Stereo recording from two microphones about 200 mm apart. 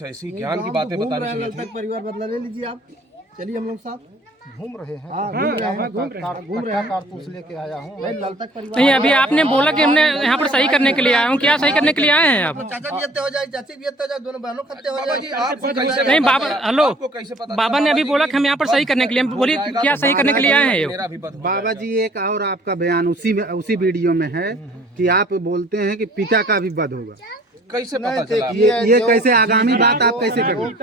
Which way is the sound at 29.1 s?
50° right (ahead or behind).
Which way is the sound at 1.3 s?
40° right (ahead or behind).